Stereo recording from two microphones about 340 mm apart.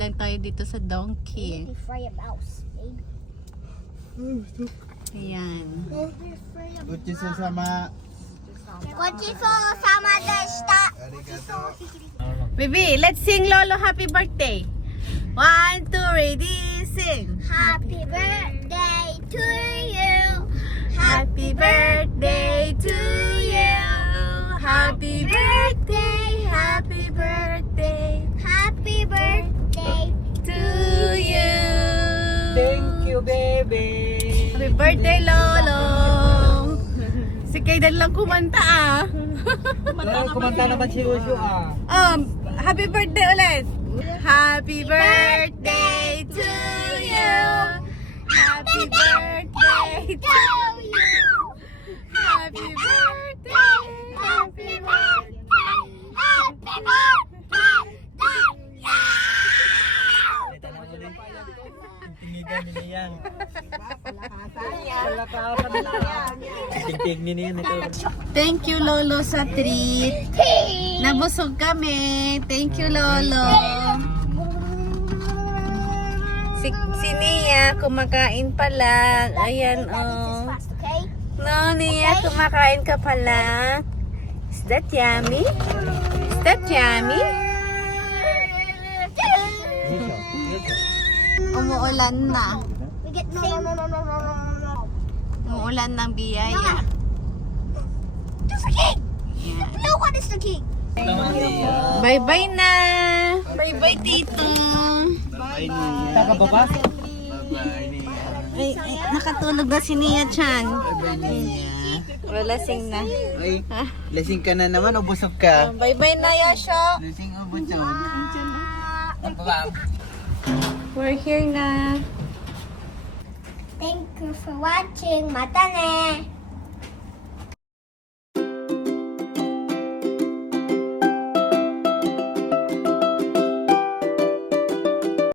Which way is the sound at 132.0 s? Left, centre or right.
Centre.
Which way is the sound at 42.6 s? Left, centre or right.
Centre.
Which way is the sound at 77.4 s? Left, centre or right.
Centre.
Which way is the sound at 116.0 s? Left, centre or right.
Centre.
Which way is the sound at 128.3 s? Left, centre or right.
Centre.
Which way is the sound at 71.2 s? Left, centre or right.
Centre.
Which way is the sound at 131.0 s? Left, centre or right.
Centre.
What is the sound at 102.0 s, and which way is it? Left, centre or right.
Speech, centre.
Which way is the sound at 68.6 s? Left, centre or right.
Centre.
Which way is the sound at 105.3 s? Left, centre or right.
Left.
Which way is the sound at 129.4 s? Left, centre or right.
Centre.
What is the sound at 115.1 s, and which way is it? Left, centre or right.
Speech, left.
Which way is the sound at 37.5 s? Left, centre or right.
Centre.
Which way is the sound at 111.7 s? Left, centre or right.
Centre.